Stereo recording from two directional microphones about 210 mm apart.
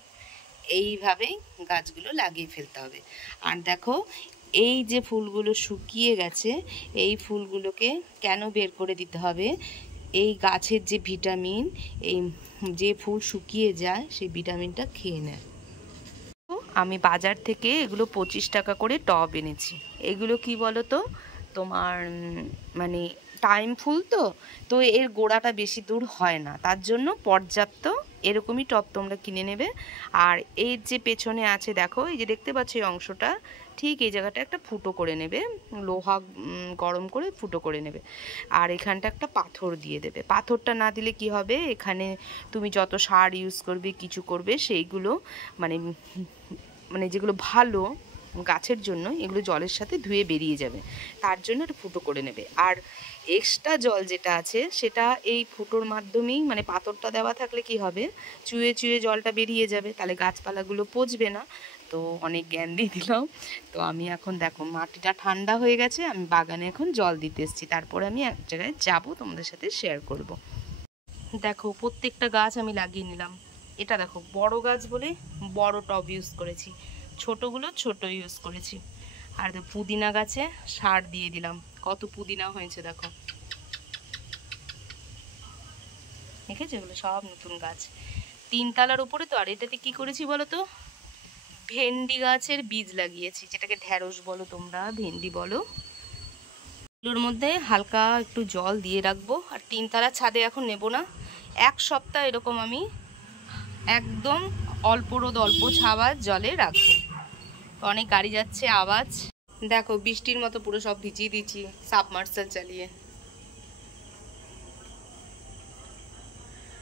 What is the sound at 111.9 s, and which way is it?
Speech, centre (ahead or behind).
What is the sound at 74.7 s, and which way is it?
Speech, 30° right (ahead or behind).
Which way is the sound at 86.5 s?
25° right (ahead or behind).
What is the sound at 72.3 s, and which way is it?
A woman's voice, 5° right (ahead or behind).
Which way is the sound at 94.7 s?
30° right (ahead or behind).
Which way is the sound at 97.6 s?
25° right (ahead or behind).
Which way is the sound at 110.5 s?
50° right (ahead or behind).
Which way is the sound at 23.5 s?
5° left (ahead or behind).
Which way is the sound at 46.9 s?
5° left (ahead or behind).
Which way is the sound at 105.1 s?
20° right (ahead or behind).